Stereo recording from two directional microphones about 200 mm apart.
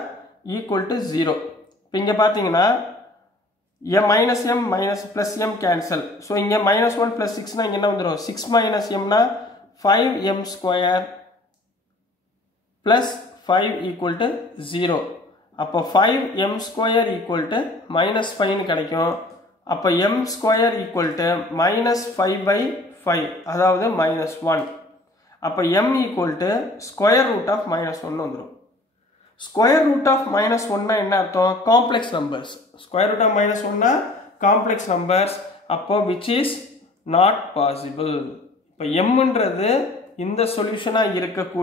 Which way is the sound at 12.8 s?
20° left (ahead or behind).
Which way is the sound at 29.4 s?
20° left (ahead or behind).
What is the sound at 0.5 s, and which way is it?
Speech, 20° left (ahead or behind).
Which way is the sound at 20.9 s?
15° left (ahead or behind).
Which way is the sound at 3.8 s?
15° left (ahead or behind).